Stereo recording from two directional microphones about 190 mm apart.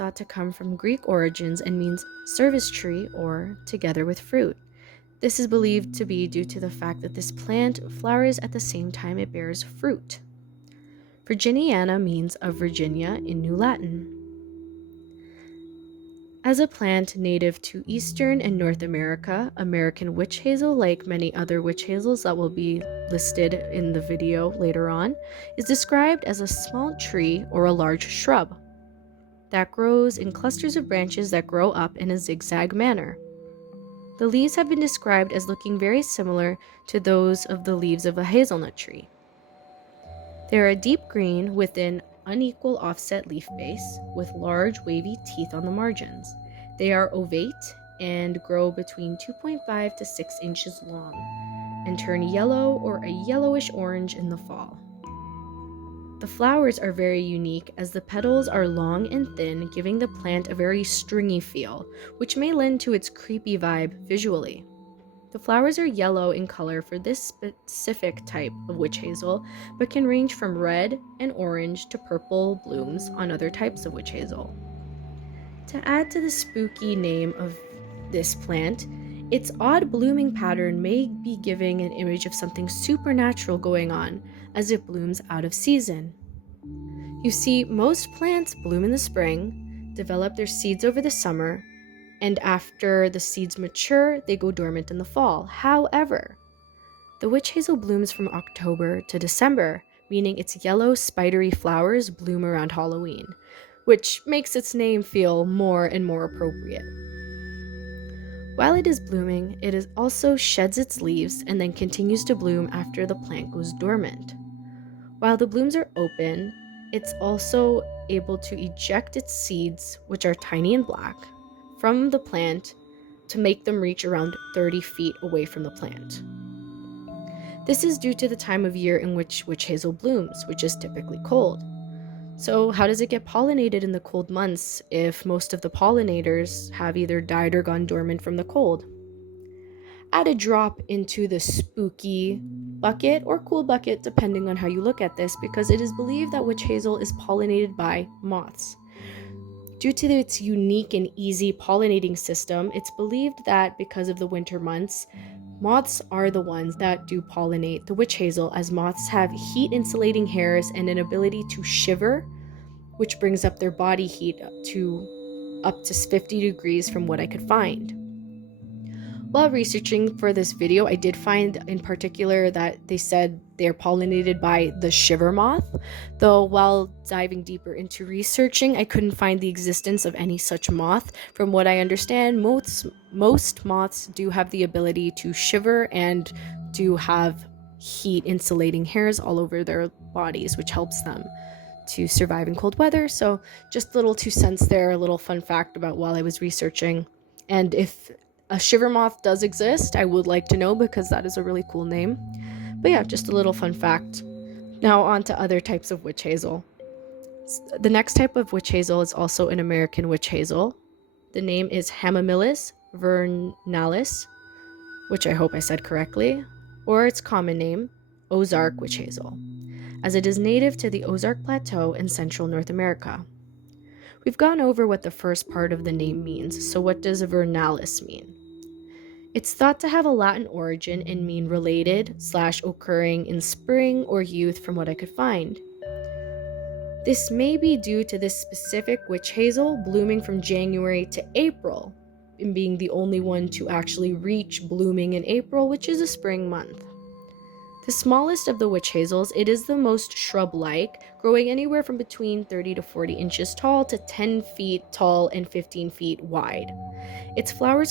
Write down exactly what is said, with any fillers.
thought to come from Greek origins and means service tree or together with fruit. This is believed to be due to the fact that this plant flowers at the same time it bears fruit. Virginiana means of Virginia in New Latin. As a plant native to Eastern and North America, American witch hazel, like many other witch hazels that will be listed in the video later on, is described as a small tree or a large shrub that grows in clusters of branches that grow up in a zigzag manner. The leaves have been described as looking very similar to those of the leaves of a hazelnut tree. They are a deep green with an unequal offset leaf base with large wavy teeth on the margins. They are ovate and grow between two point five to six inches long and turn yellow or a yellowish orange in the fall. The flowers are very unique as the petals are long and thin, giving the plant a very stringy feel, which may lend to its creepy vibe visually. The flowers are yellow in color for this specific type of witch hazel, but can range from red and orange to purple blooms on other types of witch hazel. To add to the spooky name of this plant, its odd blooming pattern may be giving an image of something supernatural going on as it blooms out of season. You see, most plants bloom in the spring, develop their seeds over the summer, and after the seeds mature, they go dormant in the fall. However, the witch hazel blooms from October to December, meaning its yellow spidery flowers bloom around Halloween, which makes its name feel more and more appropriate. While it is blooming, it is also sheds its leaves and then continues to bloom after the plant goes dormant. While the blooms are open, it's also able to eject its seeds, which are tiny and black, from the plant to make them reach around thirty feet away from the plant. This is due to the time of year in which witch hazel blooms, which is typically cold. So how does it get pollinated in the cold months if most of the pollinators have either died or gone dormant from the cold? Add a drop into the spooky bucket or cool bucket, depending on how you look at this, because it is believed that witch hazel is pollinated by moths. Due to its unique and easy pollinating system, it's believed that because of the winter months, moths are the ones that do pollinate the witch hazel, as moths have heat-insulating hairs and an ability to shiver, which brings up their body heat to up to fifty degrees from what I could find. While researching for this video, I did find in particular that they said they're pollinated by the shiver moth, though while diving deeper into researching, I couldn't find the existence of any such moth. From what I understand, most, most moths do have the ability to shiver and do have heat insulating hairs all over their bodies, which helps them to survive in cold weather. So just little two cents there, a little fun fact about while I was researching. And if a shiver moth does exist, I would like to know, because that is a really cool name. But yeah, just a little fun fact. Now on to other types of witch hazel. The next type of witch hazel is also an American witch hazel. The name is Hamamelis vernalis, which I hope I said correctly, or its common name, Ozark witch hazel, as it is native to the Ozark Plateau in central North America. We've gone over what the first part of the name means, so what does vernalis mean? It's thought to have a Latin origin and mean related slash occurring in spring or youth from what I could find. This may be due to this specific witch hazel blooming from January to April and being the only one to actually reach blooming in April, which is a spring month. The smallest of the witch hazels, it is the most shrub-like, growing anywhere from between thirty to forty inches tall to ten feet tall and fifteen feet wide. Its flowers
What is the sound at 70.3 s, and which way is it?
Speech, 60° right (ahead or behind).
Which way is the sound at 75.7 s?
60° right (ahead or behind).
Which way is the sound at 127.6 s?
55° right (ahead or behind).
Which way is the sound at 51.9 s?
60° right (ahead or behind).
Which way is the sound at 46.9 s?
60° right (ahead or behind).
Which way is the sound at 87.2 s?
50° right (ahead or behind).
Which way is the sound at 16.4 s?
55° right (ahead or behind).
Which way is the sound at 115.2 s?
60° right (ahead or behind).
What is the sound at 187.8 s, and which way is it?
Speech, 60° right (ahead or behind).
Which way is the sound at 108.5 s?
55° right (ahead or behind).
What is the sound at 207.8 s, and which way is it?
Speech, 50° right (ahead or behind).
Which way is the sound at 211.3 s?
50° right (ahead or behind).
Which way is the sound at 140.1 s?
45° right (ahead or behind).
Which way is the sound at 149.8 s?
45° right (ahead or behind).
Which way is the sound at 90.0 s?
45° right (ahead or behind).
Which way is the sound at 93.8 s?
50° right (ahead or behind).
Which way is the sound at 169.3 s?
50° right (ahead or behind).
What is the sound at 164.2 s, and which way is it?
Speech, 45° right (ahead or behind).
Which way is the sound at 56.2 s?
60° right (ahead or behind).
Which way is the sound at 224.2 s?
55° right (ahead or behind).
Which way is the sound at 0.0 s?
55° right (ahead or behind).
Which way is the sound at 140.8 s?
40° right (ahead or behind).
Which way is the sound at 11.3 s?
60° right (ahead or behind).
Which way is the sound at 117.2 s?
55° right (ahead or behind).